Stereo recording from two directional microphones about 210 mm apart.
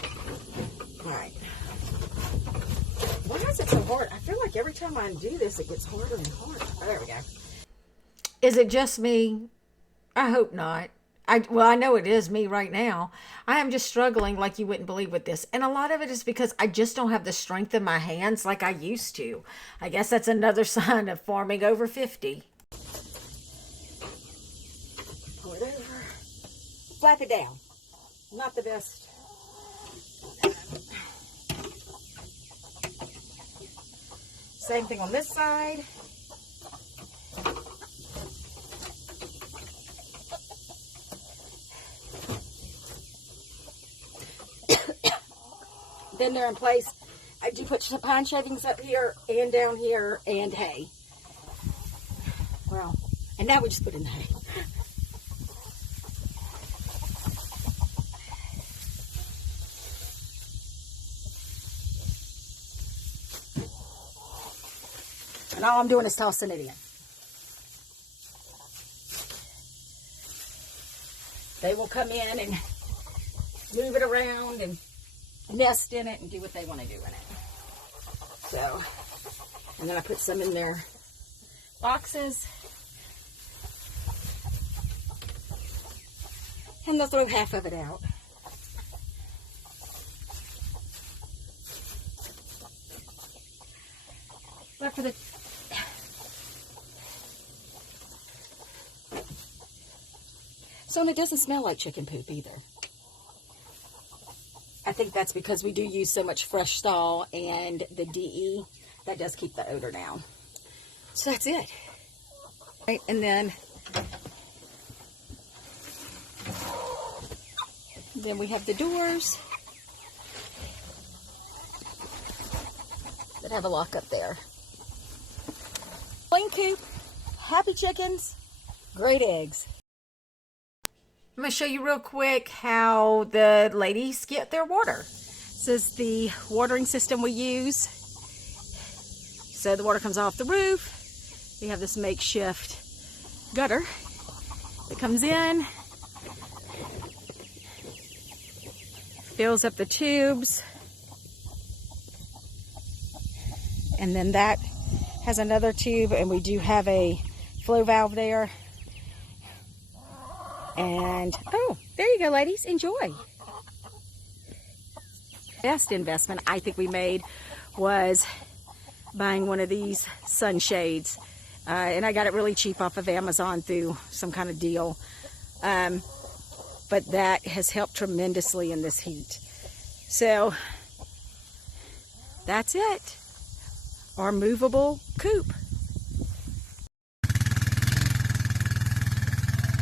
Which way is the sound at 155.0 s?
Centre (ahead or behind).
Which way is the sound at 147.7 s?
Centre (ahead or behind).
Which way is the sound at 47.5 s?
25° left (ahead or behind).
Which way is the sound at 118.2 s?
25° left (ahead or behind).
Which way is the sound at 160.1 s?
Centre (ahead or behind).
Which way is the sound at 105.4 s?
20° left (ahead or behind).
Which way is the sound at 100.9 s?
25° left (ahead or behind).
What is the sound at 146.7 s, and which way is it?
Chicken, 40° left (ahead or behind).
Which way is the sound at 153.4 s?
Centre (ahead or behind).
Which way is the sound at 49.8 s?
30° left (ahead or behind).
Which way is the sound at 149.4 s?
5° right (ahead or behind).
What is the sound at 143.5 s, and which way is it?
Chicken, centre (ahead or behind).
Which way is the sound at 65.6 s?
5° left (ahead or behind).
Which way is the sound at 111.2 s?
35° left (ahead or behind).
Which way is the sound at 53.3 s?
30° left (ahead or behind).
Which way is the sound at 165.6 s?
5° left (ahead or behind).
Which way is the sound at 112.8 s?
35° left (ahead or behind).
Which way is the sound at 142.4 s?
Centre (ahead or behind).